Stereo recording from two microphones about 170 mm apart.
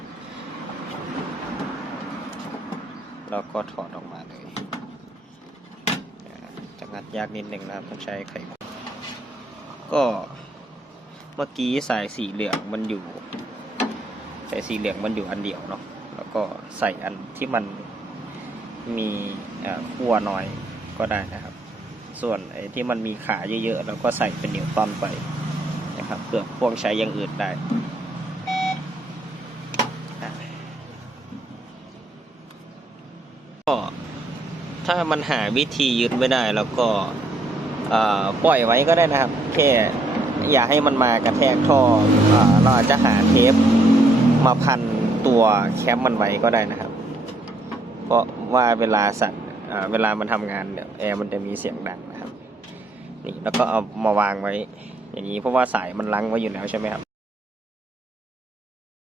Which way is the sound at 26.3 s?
5° right (ahead or behind).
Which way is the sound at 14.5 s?
5° right (ahead or behind).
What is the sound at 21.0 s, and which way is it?
Speech, 10° right (ahead or behind).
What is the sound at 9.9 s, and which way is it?
Speech, 5° left (ahead or behind).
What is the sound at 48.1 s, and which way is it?
Speech, 15° right (ahead or behind).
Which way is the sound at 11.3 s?
Centre (ahead or behind).